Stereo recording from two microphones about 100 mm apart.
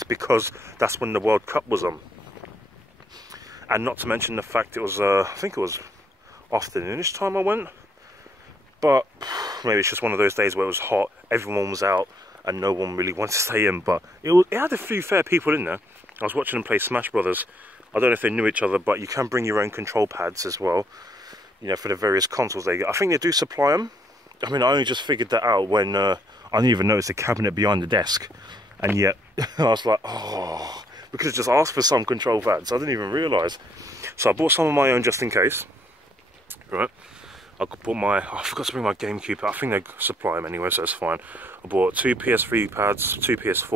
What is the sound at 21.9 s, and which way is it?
Speech, 35° right (ahead or behind).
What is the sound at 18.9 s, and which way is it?
Speech, 35° right (ahead or behind).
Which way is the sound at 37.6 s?
10° right (ahead or behind).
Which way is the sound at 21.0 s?
40° right (ahead or behind).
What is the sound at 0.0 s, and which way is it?
Speech, 35° right (ahead or behind).